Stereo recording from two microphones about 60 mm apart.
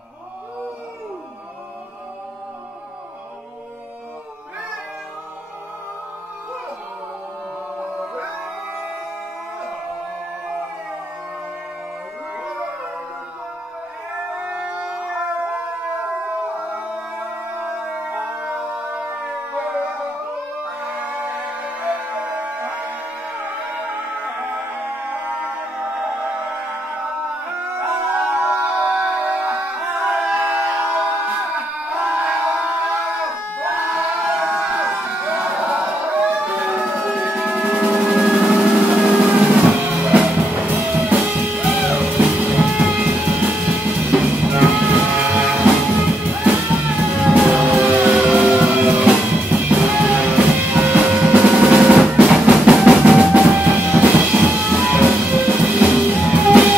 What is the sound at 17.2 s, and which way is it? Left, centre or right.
Music, right.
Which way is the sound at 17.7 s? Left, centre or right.
Centre.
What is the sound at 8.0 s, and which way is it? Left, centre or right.
Music, centre.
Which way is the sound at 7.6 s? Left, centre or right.
Right.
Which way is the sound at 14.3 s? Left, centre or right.
Right.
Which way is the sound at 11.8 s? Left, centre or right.
Centre.